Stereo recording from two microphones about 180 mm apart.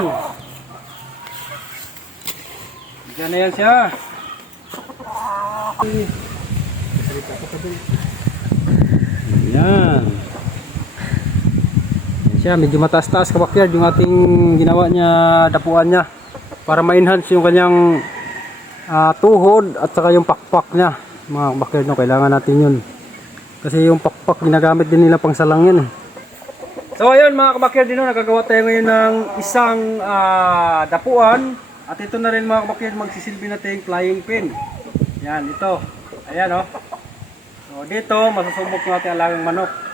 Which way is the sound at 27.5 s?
Centre (ahead or behind).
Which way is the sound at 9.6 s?
45° left (ahead or behind).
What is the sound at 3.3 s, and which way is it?
Speech, 15° left (ahead or behind).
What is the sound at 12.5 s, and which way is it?
Speech, 20° left (ahead or behind).